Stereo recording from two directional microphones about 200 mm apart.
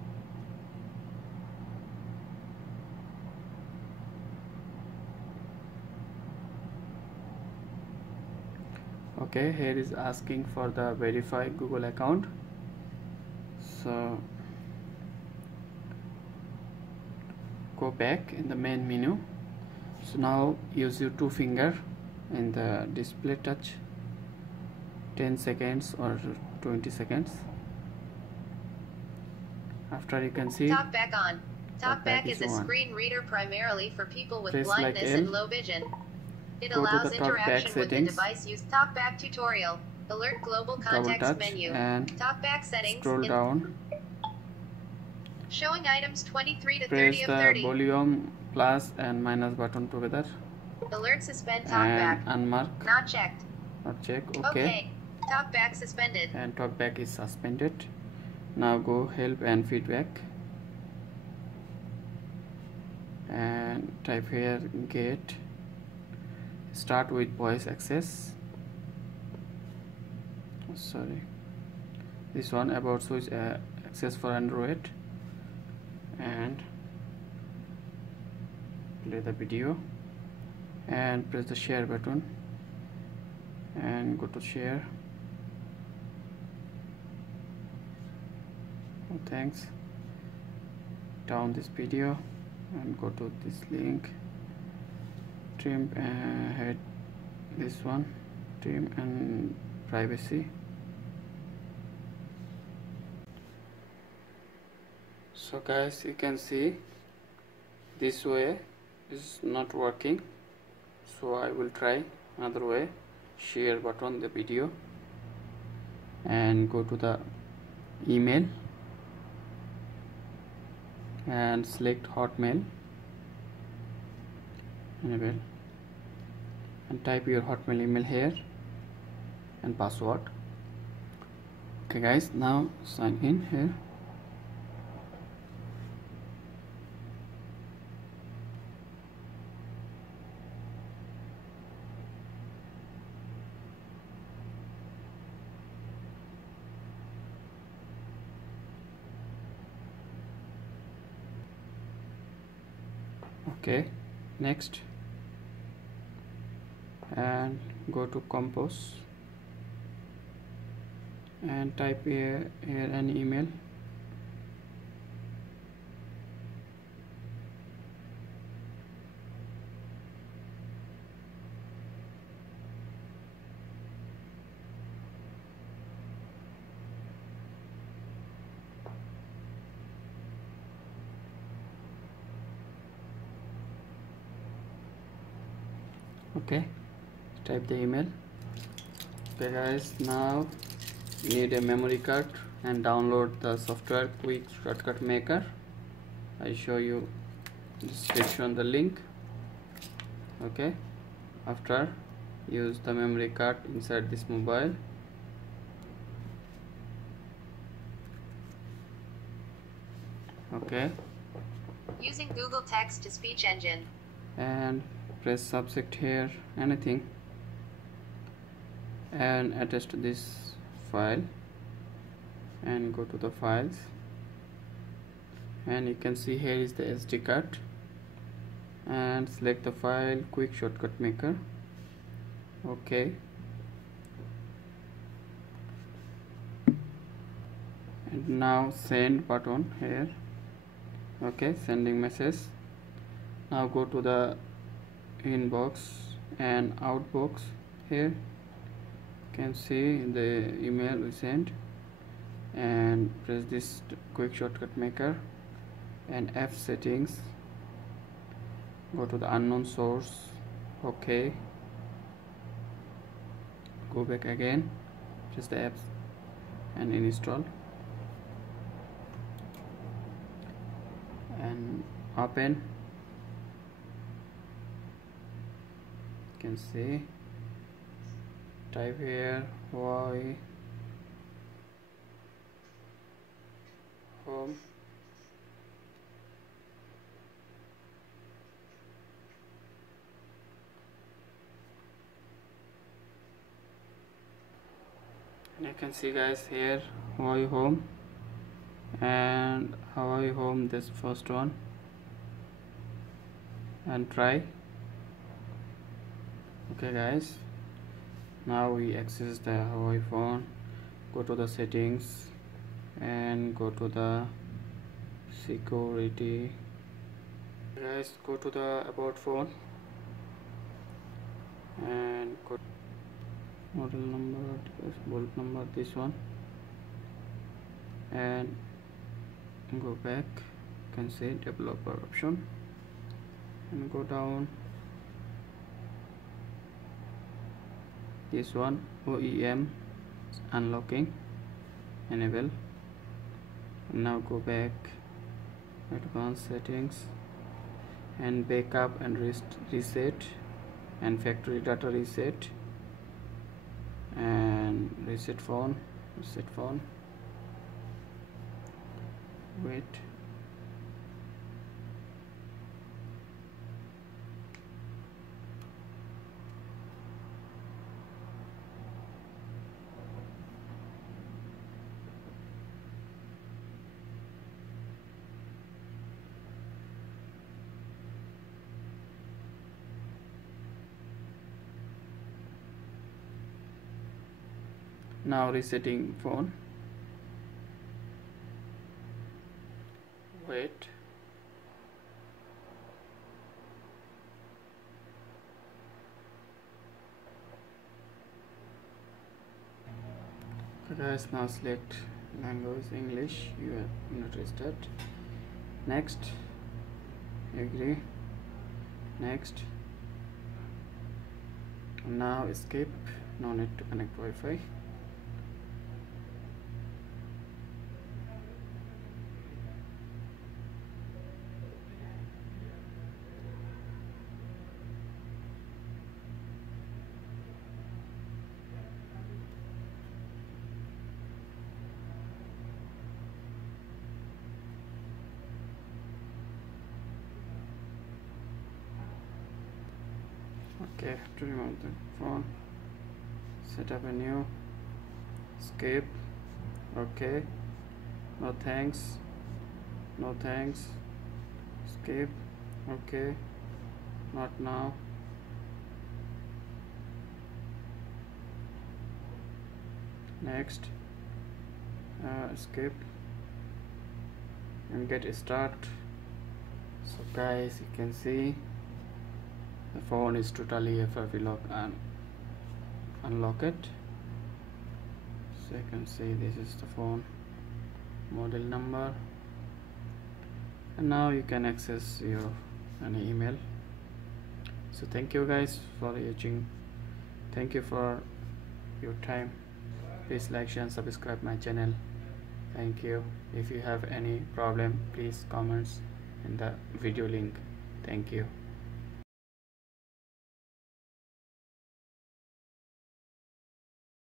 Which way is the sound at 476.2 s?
20° right (ahead or behind).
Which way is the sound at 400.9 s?
15° right (ahead or behind).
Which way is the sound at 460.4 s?
15° right (ahead or behind).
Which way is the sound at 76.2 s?
10° right (ahead or behind).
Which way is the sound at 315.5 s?
25° right (ahead or behind).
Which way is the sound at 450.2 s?
20° right (ahead or behind).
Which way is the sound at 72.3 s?
20° right (ahead or behind).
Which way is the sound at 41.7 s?
15° right (ahead or behind).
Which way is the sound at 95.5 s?
20° right (ahead or behind).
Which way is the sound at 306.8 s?
25° right (ahead or behind).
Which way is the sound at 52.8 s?
5° right (ahead or behind).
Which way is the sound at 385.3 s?
10° right (ahead or behind).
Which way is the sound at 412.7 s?
15° right (ahead or behind).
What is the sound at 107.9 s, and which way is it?
Speech, 25° right (ahead or behind).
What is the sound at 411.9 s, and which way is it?
Speech, 15° right (ahead or behind).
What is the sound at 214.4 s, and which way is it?
Speech, 25° right (ahead or behind).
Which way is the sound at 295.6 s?
25° right (ahead or behind).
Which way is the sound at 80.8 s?
15° right (ahead or behind).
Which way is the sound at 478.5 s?
20° right (ahead or behind).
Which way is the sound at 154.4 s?
25° right (ahead or behind).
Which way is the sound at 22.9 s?
20° right (ahead or behind).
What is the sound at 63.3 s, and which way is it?
Speech, 20° right (ahead or behind).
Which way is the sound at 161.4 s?
30° right (ahead or behind).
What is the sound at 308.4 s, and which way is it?
Speech, 25° right (ahead or behind).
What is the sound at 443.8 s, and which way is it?
Speech, 15° right (ahead or behind).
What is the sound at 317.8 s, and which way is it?
Speech, 25° right (ahead or behind).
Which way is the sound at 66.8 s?
15° right (ahead or behind).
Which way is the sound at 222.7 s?
25° right (ahead or behind).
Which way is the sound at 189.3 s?
20° right (ahead or behind).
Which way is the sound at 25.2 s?
15° right (ahead or behind).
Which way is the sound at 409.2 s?
15° right (ahead or behind).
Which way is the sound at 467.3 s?
10° right (ahead or behind).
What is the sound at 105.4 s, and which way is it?
Speech, 25° right (ahead or behind).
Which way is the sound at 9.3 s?
15° right (ahead or behind).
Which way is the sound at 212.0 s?
10° right (ahead or behind).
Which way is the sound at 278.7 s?
20° right (ahead or behind).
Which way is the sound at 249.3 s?
25° right (ahead or behind).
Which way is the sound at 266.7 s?
25° right (ahead or behind).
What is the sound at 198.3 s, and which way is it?
Speech, 20° right (ahead or behind).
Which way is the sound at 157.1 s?
25° right (ahead or behind).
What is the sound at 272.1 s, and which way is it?
Speech, 15° right (ahead or behind).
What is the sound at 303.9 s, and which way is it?
Speech, 25° right (ahead or behind).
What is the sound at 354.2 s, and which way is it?
Speech, 25° right (ahead or behind).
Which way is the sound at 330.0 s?
25° right (ahead or behind).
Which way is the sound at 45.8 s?
5° right (ahead or behind).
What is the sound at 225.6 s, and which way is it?
Speech, 25° right (ahead or behind).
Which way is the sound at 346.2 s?
25° right (ahead or behind).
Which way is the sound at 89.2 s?
15° right (ahead or behind).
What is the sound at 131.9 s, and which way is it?
Speech, 20° right (ahead or behind).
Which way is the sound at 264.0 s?
25° right (ahead or behind).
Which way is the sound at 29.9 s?
10° right (ahead or behind).